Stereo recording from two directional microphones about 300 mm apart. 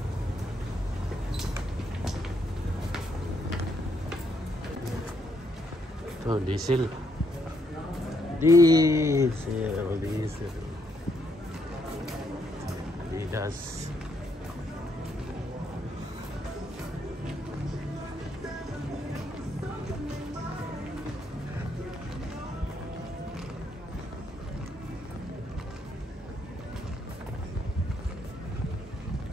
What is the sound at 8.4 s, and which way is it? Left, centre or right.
Speech, centre.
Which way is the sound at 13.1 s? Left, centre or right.
Centre.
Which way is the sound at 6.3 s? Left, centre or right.
Centre.